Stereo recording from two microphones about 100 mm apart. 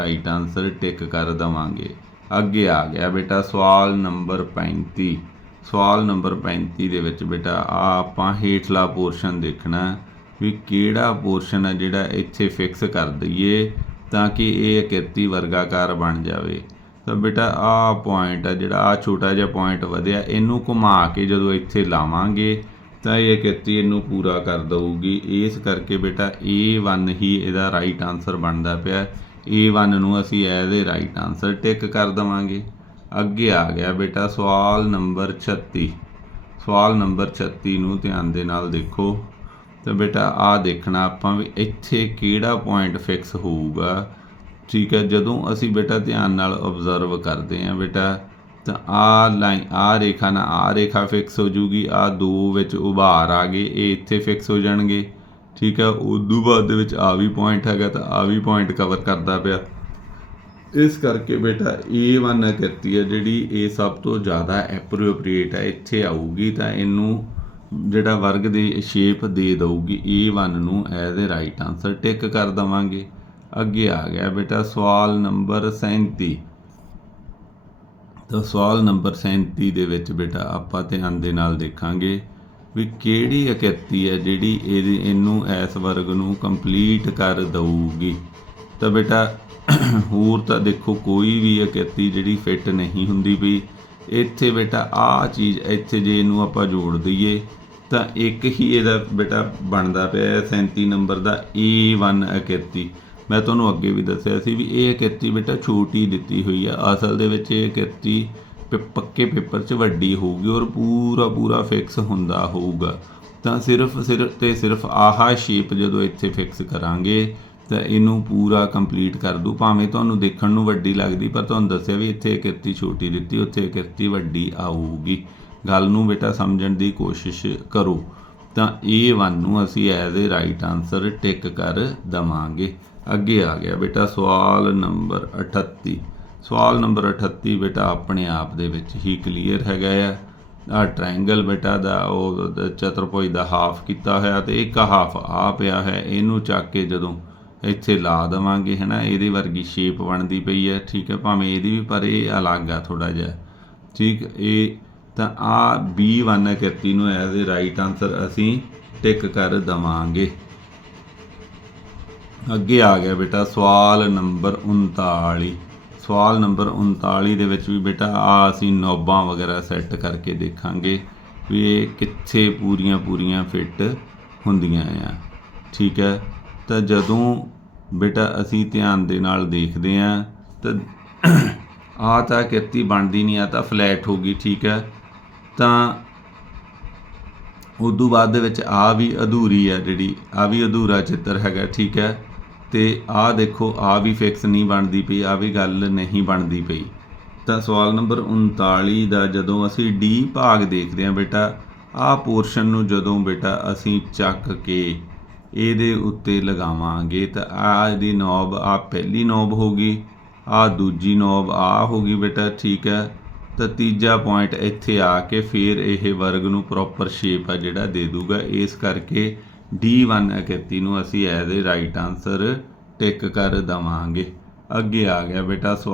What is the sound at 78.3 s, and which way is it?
Speech, 40° left (ahead or behind).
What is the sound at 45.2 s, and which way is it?
Speech, 40° left (ahead or behind).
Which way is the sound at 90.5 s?
35° left (ahead or behind).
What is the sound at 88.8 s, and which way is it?
Speech, 40° left (ahead or behind).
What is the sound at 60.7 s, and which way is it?
Speech, 45° left (ahead or behind).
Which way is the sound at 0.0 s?
45° left (ahead or behind).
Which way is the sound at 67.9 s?
25° left (ahead or behind).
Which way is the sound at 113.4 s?
45° left (ahead or behind).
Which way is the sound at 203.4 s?
30° left (ahead or behind).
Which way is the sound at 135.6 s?
40° left (ahead or behind).